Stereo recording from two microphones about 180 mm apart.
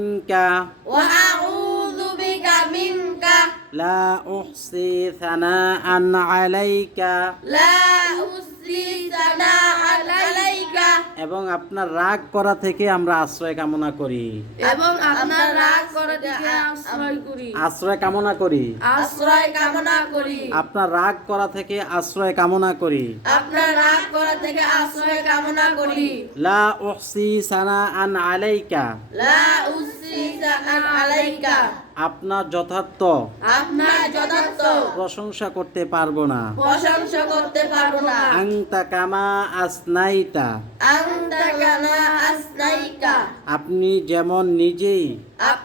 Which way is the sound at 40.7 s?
60° right (ahead or behind).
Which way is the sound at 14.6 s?
70° right (ahead or behind).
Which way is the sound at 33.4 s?
60° right (ahead or behind).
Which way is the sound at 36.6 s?
65° right (ahead or behind).